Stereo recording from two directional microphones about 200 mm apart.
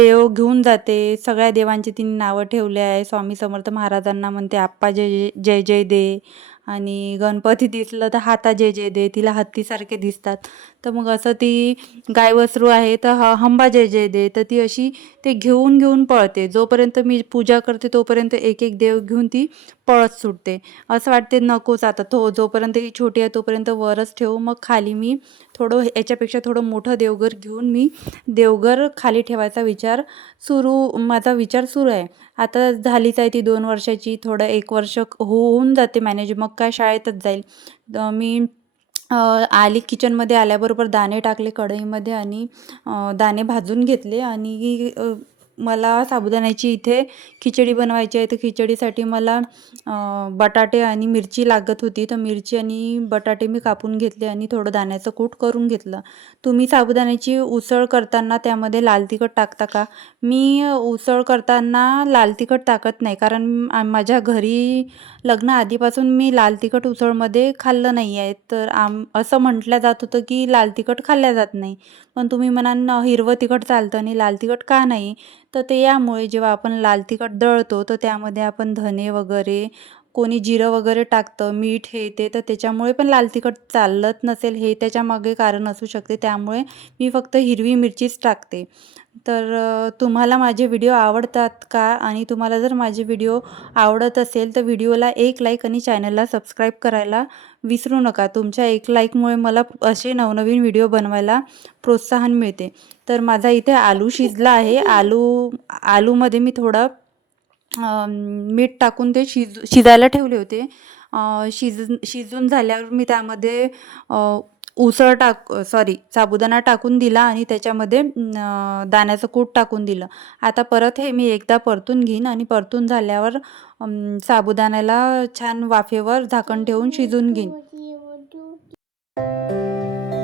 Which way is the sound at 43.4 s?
30° right (ahead or behind).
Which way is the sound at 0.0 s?
35° right (ahead or behind).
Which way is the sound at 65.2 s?
30° right (ahead or behind).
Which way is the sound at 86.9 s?
30° right (ahead or behind).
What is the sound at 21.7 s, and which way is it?
A woman's voice, 40° right (ahead or behind).